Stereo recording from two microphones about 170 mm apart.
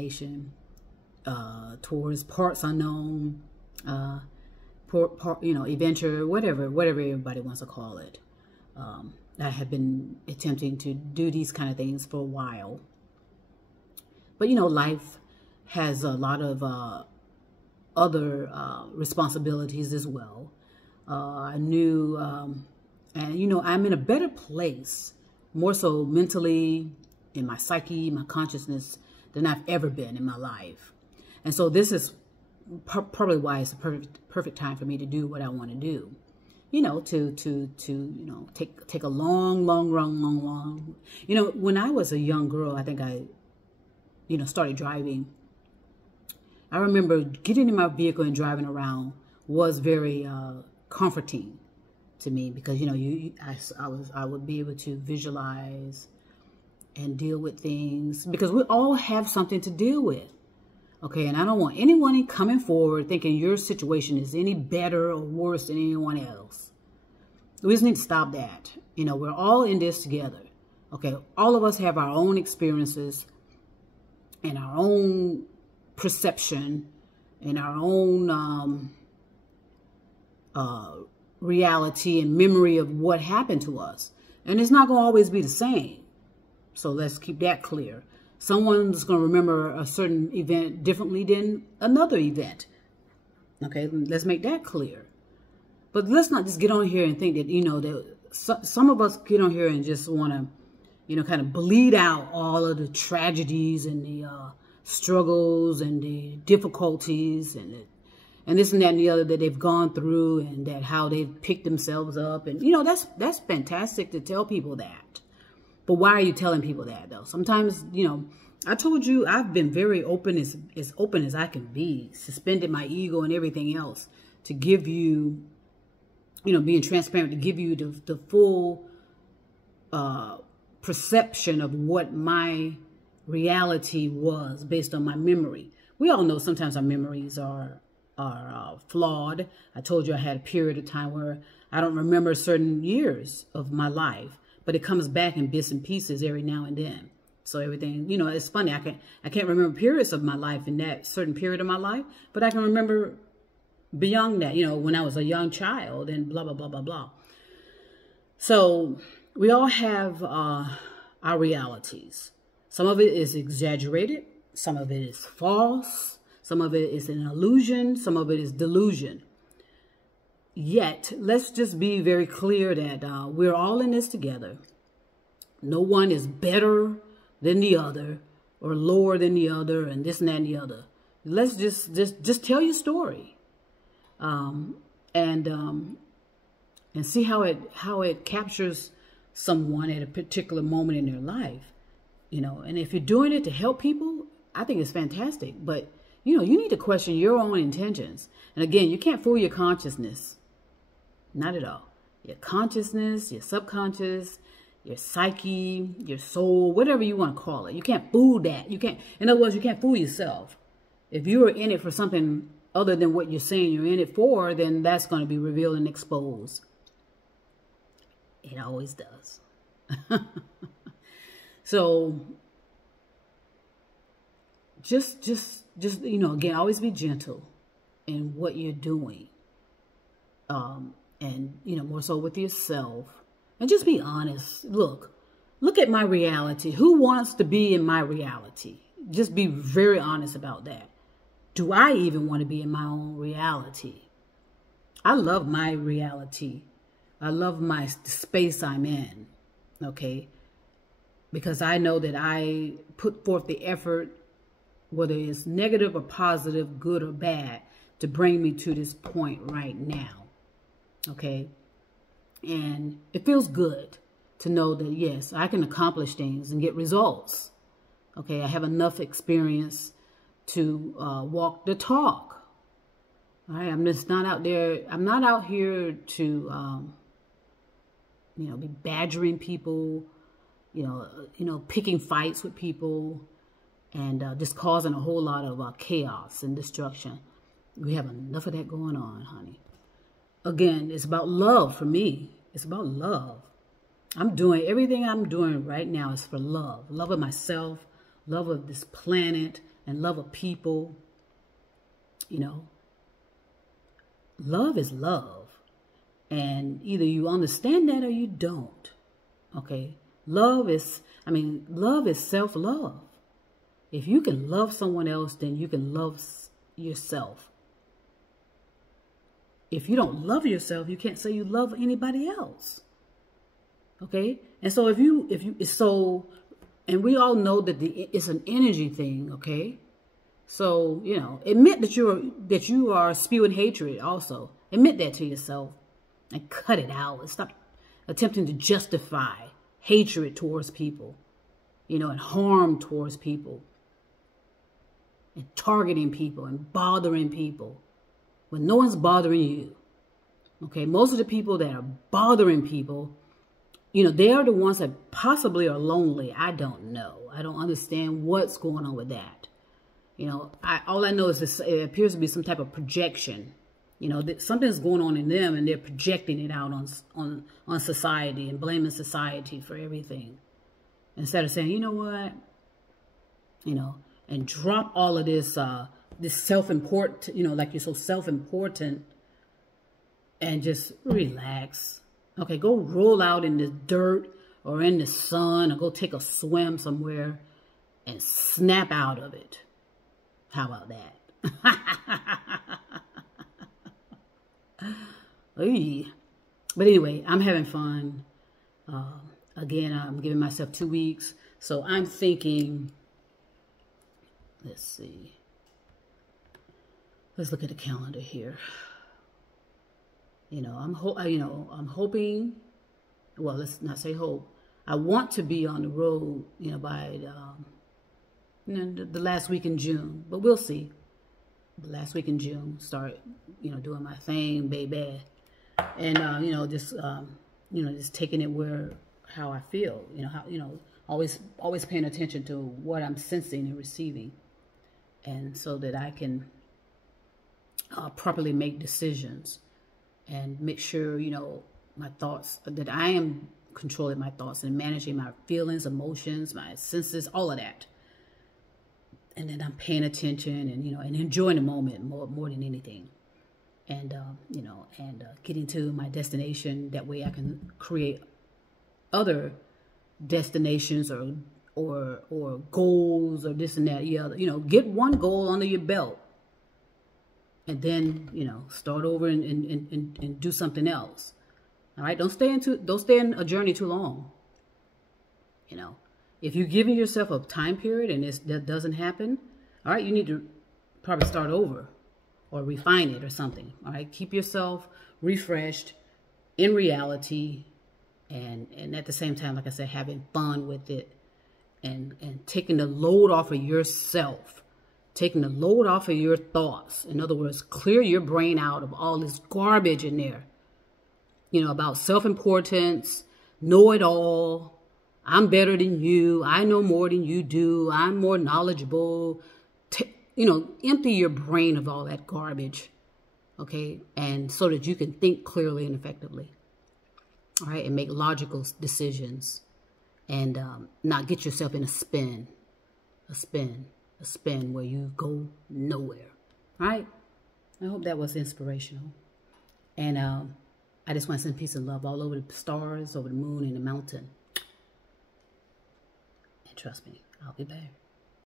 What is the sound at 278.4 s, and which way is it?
Speech, 10° left (ahead or behind).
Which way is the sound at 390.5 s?
10° left (ahead or behind).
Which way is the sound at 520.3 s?
10° left (ahead or behind).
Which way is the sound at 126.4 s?
10° left (ahead or behind).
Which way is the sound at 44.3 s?
10° left (ahead or behind).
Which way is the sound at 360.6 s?
10° left (ahead or behind).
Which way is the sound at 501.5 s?
5° left (ahead or behind).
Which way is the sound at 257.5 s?
10° left (ahead or behind).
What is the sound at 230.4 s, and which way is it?
Speech, 10° left (ahead or behind).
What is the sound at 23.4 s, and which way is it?
Speech, 10° left (ahead or behind).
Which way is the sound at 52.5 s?
10° left (ahead or behind).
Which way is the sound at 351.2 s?
10° left (ahead or behind).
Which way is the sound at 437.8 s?
10° left (ahead or behind).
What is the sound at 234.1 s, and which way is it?
A man's voice, 10° left (ahead or behind).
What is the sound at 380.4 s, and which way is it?
Speech, 10° left (ahead or behind).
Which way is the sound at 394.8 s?
10° left (ahead or behind).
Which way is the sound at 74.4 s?
10° left (ahead or behind).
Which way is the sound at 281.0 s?
10° left (ahead or behind).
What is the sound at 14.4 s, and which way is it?
Speech, 15° left (ahead or behind).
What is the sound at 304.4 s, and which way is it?
A woman's voice, 10° left (ahead or behind).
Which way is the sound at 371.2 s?
10° left (ahead or behind).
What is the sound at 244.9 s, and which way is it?
A man's voice, 10° left (ahead or behind).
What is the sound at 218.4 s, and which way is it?
Speech, 10° left (ahead or behind).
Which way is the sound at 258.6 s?
10° left (ahead or behind).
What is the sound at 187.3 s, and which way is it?
Speech, 10° left (ahead or behind).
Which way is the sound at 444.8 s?
10° left (ahead or behind).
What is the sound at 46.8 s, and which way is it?
Speech, 15° left (ahead or behind).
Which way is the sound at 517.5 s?
10° left (ahead or behind).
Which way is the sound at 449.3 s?
5° left (ahead or behind).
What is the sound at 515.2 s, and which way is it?
Speech, 10° left (ahead or behind).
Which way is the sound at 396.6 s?
10° left (ahead or behind).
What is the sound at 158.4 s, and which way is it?
Speech, 10° left (ahead or behind).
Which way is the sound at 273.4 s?
10° left (ahead or behind).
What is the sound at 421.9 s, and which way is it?
Speech, 10° left (ahead or behind).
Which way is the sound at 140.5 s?
10° left (ahead or behind).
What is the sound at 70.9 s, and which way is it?
A woman's voice, 10° left (ahead or behind).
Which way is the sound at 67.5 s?
10° left (ahead or behind).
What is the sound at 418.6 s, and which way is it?
Speech, 10° left (ahead or behind).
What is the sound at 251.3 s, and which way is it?
A man's voice, 10° left (ahead or behind).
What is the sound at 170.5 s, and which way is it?
Speech, 10° left (ahead or behind).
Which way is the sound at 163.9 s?
10° left (ahead or behind).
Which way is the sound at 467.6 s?
5° left (ahead or behind).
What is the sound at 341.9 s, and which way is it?
Speech, 10° left (ahead or behind).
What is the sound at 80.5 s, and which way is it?
A woman's voice, 10° left (ahead or behind).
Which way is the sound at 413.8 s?
5° left (ahead or behind).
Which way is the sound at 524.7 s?
10° left (ahead or behind).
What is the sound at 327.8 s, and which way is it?
A woman's voice, 10° left (ahead or behind).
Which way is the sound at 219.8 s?
10° left (ahead or behind).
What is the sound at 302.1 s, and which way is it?
Speech, 10° left (ahead or behind).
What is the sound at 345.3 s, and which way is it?
Speech, 10° left (ahead or behind).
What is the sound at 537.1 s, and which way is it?
Speech, 10° left (ahead or behind).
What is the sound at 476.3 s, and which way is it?
Speech, 10° left (ahead or behind).